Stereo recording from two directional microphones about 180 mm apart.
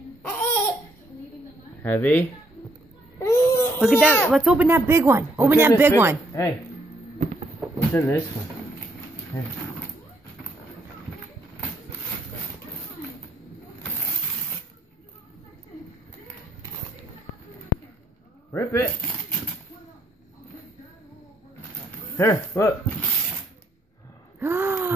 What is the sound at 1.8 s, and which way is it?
Speech, 10° left (ahead or behind).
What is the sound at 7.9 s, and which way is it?
Speech, 15° left (ahead or behind).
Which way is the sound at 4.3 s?
5° right (ahead or behind).